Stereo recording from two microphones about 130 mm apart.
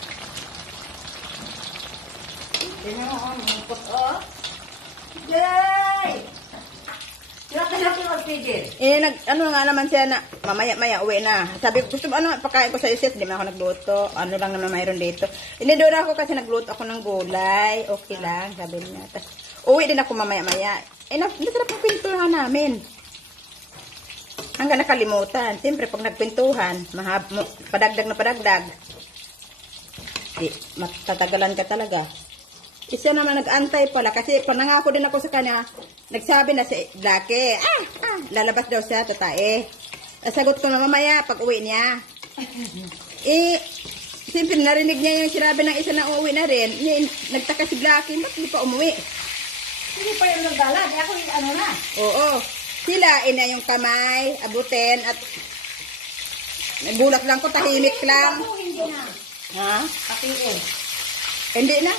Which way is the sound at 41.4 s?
85° right.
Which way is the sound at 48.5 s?
70° right (ahead or behind).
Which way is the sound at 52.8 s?
90° right.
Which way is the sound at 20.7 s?
15° right (ahead or behind).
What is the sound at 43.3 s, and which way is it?
A woman's voice, 90° right.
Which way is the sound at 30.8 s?
35° right (ahead or behind).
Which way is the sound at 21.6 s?
5° right (ahead or behind).